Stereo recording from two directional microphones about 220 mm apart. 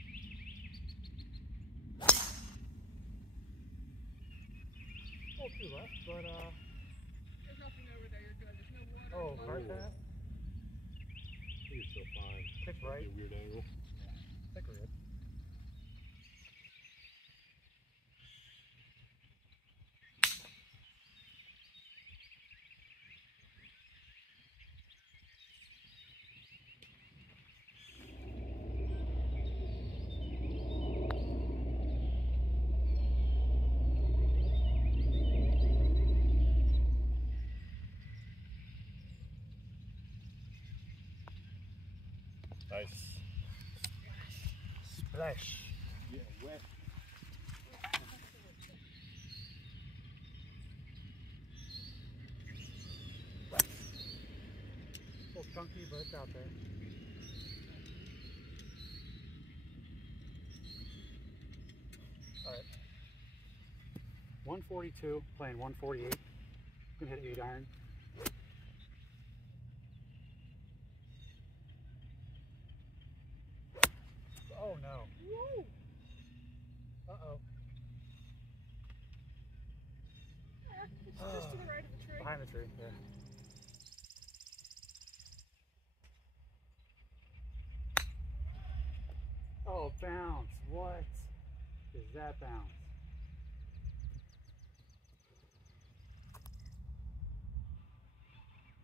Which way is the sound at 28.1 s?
40° left (ahead or behind).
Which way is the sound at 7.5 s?
55° left (ahead or behind).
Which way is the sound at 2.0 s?
20° left (ahead or behind).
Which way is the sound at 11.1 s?
40° left (ahead or behind).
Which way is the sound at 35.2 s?
35° left (ahead or behind).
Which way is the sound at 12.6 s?
15° left (ahead or behind).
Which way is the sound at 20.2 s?
5° left (ahead or behind).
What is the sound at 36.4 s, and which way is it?
Vehicle, 30° left (ahead or behind).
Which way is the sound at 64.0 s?
10° left (ahead or behind).